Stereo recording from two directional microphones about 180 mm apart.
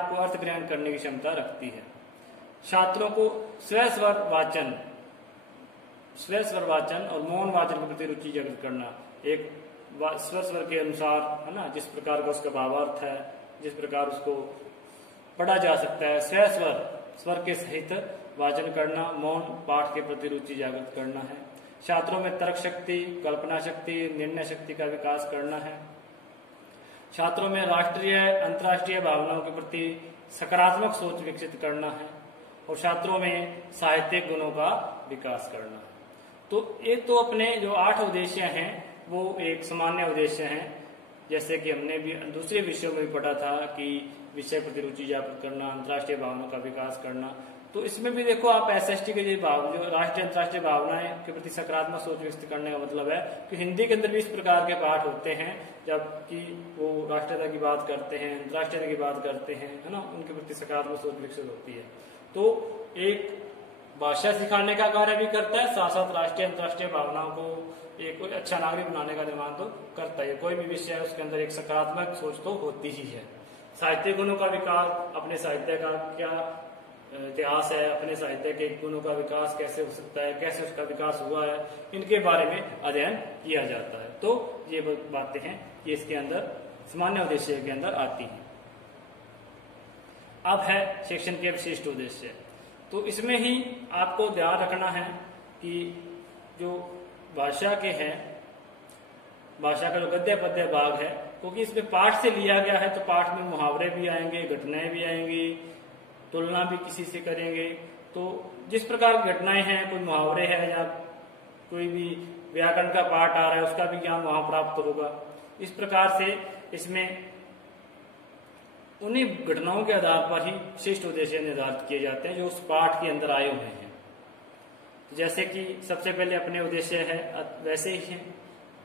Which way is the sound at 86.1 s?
45° right (ahead or behind).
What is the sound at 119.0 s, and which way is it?
A man's voice, 50° right (ahead or behind).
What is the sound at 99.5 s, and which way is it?
A man's voice, 45° right (ahead or behind).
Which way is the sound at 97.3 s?
45° right (ahead or behind).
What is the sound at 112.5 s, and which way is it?
A man's voice, 45° right (ahead or behind).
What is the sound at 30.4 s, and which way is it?
A man's voice, 45° right (ahead or behind).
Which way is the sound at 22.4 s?
50° right (ahead or behind).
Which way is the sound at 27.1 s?
45° right (ahead or behind).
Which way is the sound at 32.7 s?
45° right (ahead or behind).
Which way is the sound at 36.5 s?
45° right (ahead or behind).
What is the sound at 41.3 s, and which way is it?
A man's voice, 50° right (ahead or behind).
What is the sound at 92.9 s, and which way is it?
A man's voice, 45° right (ahead or behind).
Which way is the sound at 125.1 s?
45° right (ahead or behind).